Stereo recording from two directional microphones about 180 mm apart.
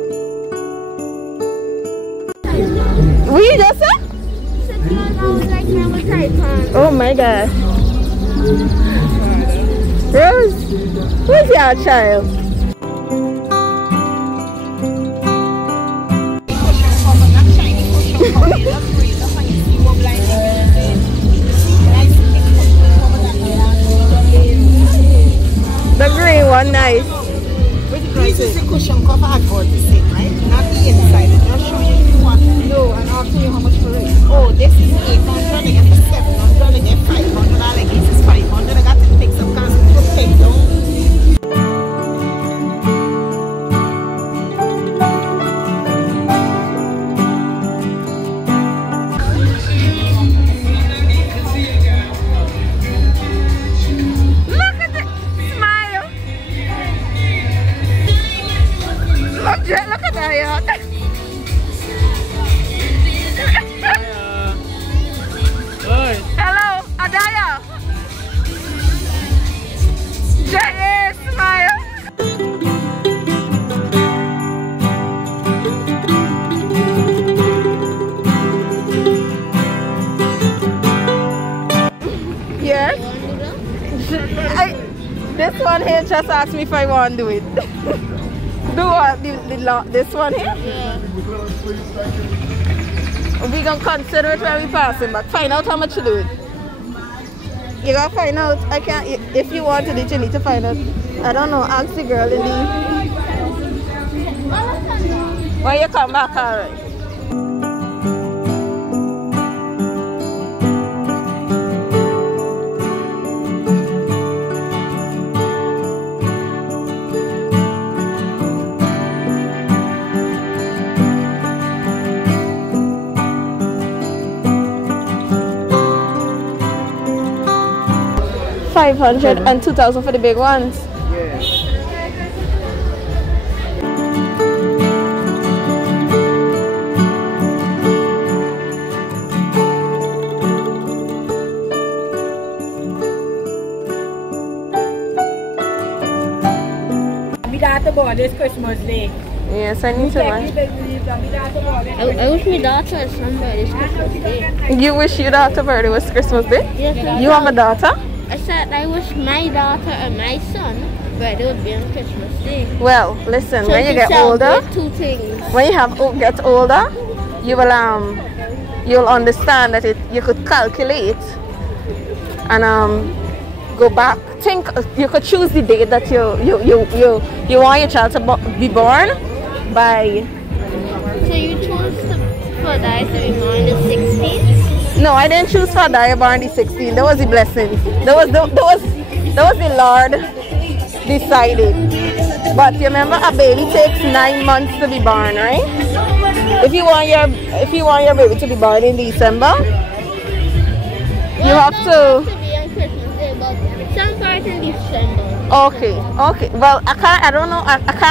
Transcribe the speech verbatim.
What you just said? Oh my God. Rose, who's your child? The green one, nice. This is the cushion cover I got the same, right? Not the inside. It's just showing you if you want. No, and I'll tell you how much for it. Oh, this is eight hundred. I get for seven hundred. I get five hundred. I get this is five hundred. I got to pick some cans to take down. Look at that, yacht. Hello, Adaya. Jay, smile. Yes. I, this one here just asked me if I want to do it. Do what? The, the, this one here? Yeah. We're going to consider it when we pass him back. Find out how much you do it. You got to find out. I can't. If you want to do it, you need to find out. I don't know. Ask the girl in the... When you come back, alright. five hundred and two thousand for the big ones. Yeah. We got to board this Christmas Day. Yes, I need to buy. I, I wish my daughter had somebody this Christmas Day. You wish your daughter birthday was Christmas Day? Yes. You have a daughter? I said I wish my daughter and my son birthday would be on Christmas Day. Well, listen, so when you get older, two things. When you have get older, you will um you'll understand that it you could calculate and um go back. Think you could choose the date that you you you you, you want your child to be born by. So you chose to, for Daya to be born the sixteenth? No, I didn't choose for Daya born the sixteenth. That was the blessing. That was the, that was that was the Lord decided. But you remember, a baby takes nine months to be born, right? If you want your if you want your baby to be born in December, you have to. Some part in December. Okay, okay. Well, I can't. I don't know. I, I can't.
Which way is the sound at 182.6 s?
40° left (ahead or behind).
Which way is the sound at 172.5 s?
Centre (ahead or behind).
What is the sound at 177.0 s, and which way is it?
Speech, 10° left (ahead or behind).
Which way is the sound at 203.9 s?
70° left (ahead or behind).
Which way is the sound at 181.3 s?
45° left (ahead or behind).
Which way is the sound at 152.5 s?
70° left (ahead or behind).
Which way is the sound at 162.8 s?
Centre (ahead or behind).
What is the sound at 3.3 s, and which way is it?
Speech, 50° right (ahead or behind).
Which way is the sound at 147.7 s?
75° left (ahead or behind).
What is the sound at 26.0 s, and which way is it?
Music, 10° left (ahead or behind).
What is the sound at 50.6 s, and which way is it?
Music, 70° left (ahead or behind).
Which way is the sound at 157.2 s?
5° right (ahead or behind).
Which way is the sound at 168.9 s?
10° left (ahead or behind).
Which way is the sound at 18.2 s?
15° right (ahead or behind).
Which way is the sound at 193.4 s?
25° right (ahead or behind).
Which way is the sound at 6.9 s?
5° left (ahead or behind).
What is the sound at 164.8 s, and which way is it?
Speech, 65° left (ahead or behind).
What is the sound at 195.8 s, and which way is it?
Music, 45° right (ahead or behind).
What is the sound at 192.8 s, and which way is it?
Speech, 5° left (ahead or behind).